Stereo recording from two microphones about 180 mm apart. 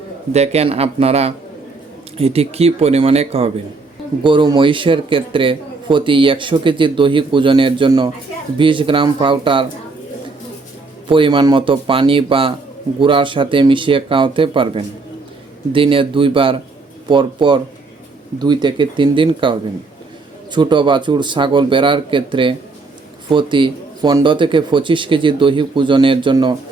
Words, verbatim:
দেখেন আপনারা এটি কি পরিমাণে খাওয়াবেন। গরু মহিষের ক্ষেত্রে প্রতি একশো কেজি দৈহিক ওজনের জন্য বিশ গ্রাম পাউডার পরিমাণ মতো পানি বা গুঁড়ার সাথে মিশিয়ে খাওয়াতে পারবেন। দিনে দুইবার পরপর দুই থেকে তিন দিন খাওয়াবেন। ছোটো বাছুর ছাগল ভেড়ার ক্ষেত্রে প্রতি পনেরো থেকে পঁচিশ কেজি দৈহিক ওজনের জন্য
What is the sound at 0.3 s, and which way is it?
Speech, 35° right (ahead or behind).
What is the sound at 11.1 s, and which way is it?
Speech, 30° right (ahead or behind).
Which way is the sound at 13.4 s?
30° right (ahead or behind).